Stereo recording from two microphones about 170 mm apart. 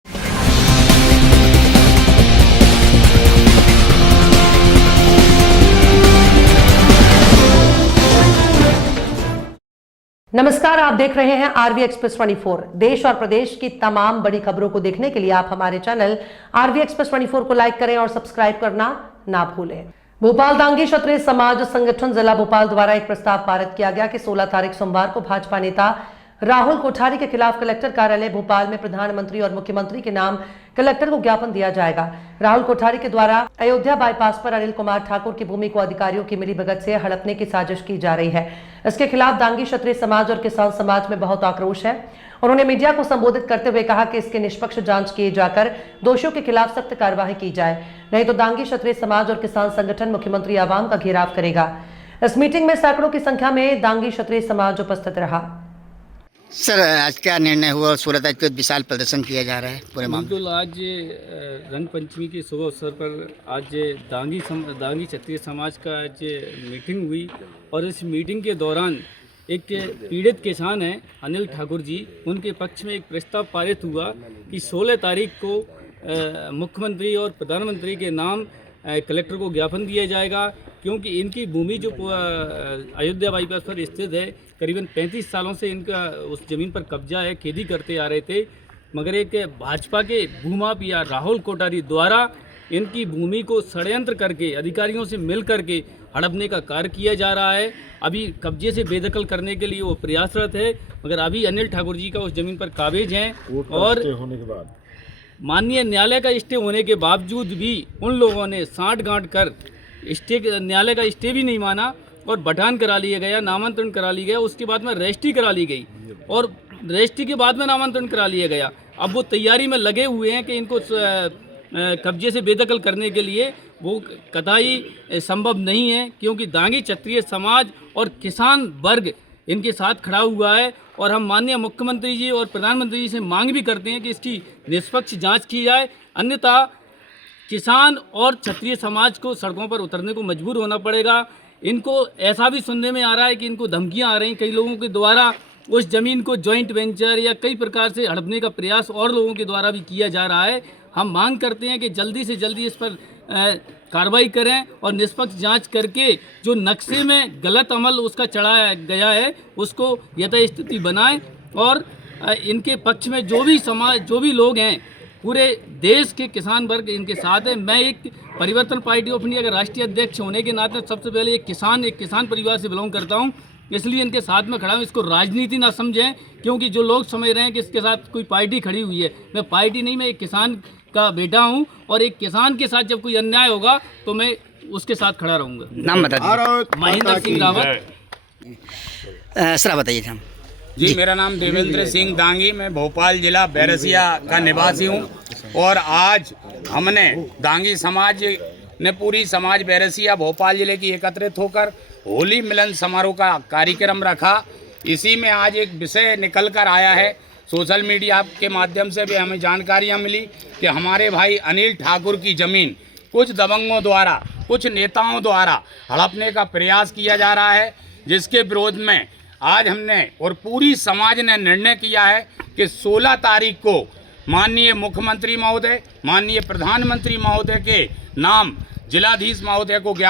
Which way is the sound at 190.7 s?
25° left (ahead or behind).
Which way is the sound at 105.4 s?
35° left (ahead or behind).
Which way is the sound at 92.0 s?
40° left (ahead or behind).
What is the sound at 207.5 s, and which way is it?
A man's voice, 30° left (ahead or behind).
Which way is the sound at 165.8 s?
30° left (ahead or behind).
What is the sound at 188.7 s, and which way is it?
Speech, centre (ahead or behind).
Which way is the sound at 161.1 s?
30° left (ahead or behind).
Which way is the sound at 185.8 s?
10° left (ahead or behind).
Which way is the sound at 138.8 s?
30° left (ahead or behind).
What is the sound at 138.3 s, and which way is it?
Speech, 10° left (ahead or behind).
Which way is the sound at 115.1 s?
40° left (ahead or behind).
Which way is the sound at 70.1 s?
40° left (ahead or behind).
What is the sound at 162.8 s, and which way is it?
Speech, 30° left (ahead or behind).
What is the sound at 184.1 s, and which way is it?
Speech, 35° left (ahead or behind).